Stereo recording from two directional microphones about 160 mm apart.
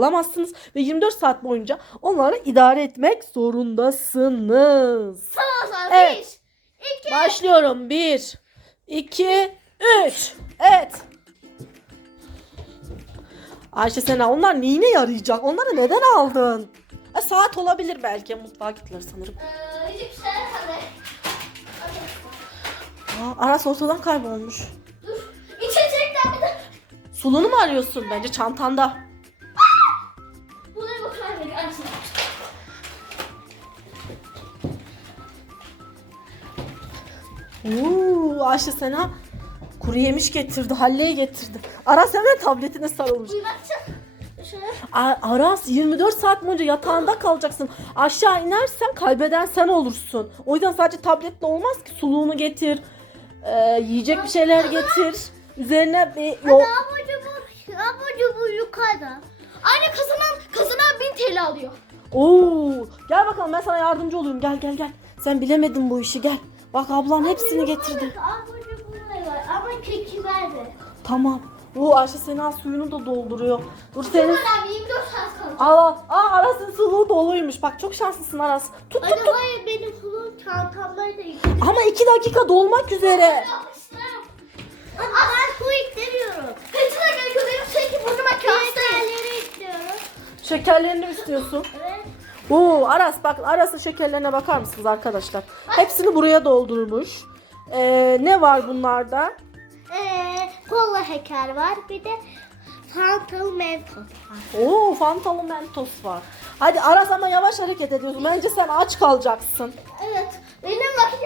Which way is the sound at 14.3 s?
10° left (ahead or behind).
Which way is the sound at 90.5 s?
20° left (ahead or behind).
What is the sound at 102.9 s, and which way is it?
Child singing, 60° left (ahead or behind).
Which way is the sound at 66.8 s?
20° left (ahead or behind).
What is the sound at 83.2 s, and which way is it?
A child's voice, 30° left (ahead or behind).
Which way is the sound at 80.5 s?
20° left (ahead or behind).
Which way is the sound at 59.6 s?
40° left (ahead or behind).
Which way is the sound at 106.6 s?
20° left (ahead or behind).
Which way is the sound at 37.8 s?
20° left (ahead or behind).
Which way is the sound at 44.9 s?
15° left (ahead or behind).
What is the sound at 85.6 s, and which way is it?
A child's voice, 45° left (ahead or behind).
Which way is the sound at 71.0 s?
25° left (ahead or behind).